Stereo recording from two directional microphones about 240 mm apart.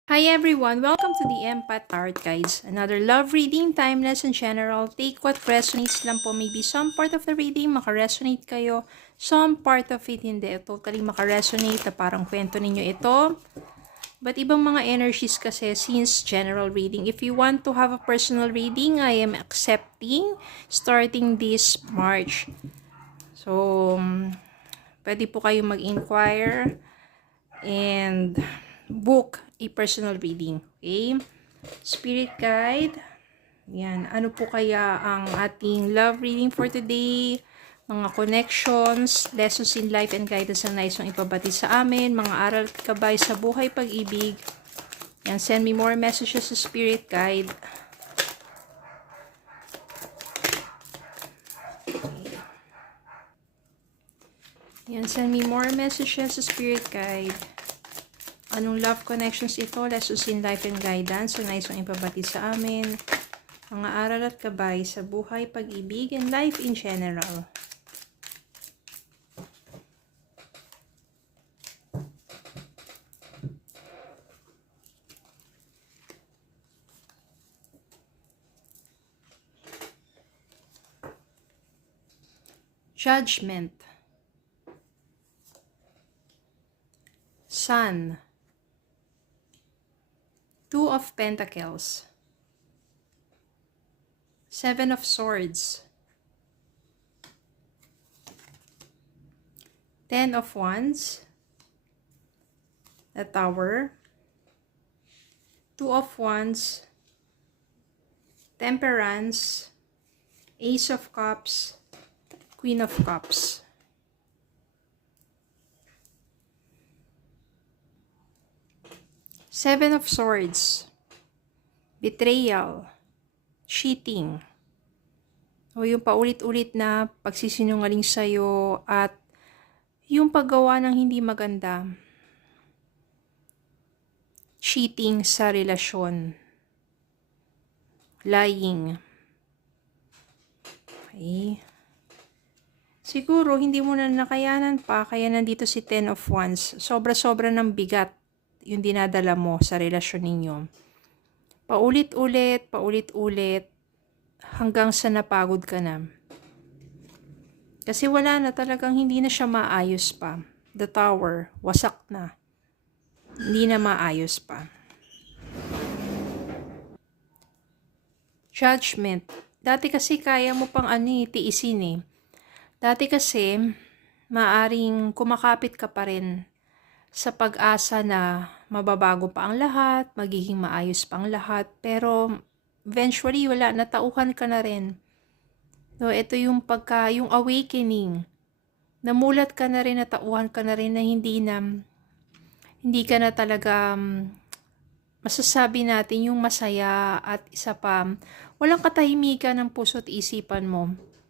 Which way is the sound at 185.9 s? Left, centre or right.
Right.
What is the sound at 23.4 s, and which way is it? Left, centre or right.
Speech, right.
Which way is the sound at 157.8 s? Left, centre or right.
Right.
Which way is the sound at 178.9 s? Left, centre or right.
Right.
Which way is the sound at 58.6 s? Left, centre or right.
Right.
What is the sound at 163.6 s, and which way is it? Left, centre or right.
Speech, right.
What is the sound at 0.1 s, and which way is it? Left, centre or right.
Speech, right.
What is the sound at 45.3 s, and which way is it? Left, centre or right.
Speech, right.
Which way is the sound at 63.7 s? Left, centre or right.
Right.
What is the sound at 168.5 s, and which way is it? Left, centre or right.
Speech, right.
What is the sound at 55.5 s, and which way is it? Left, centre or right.
Speech, right.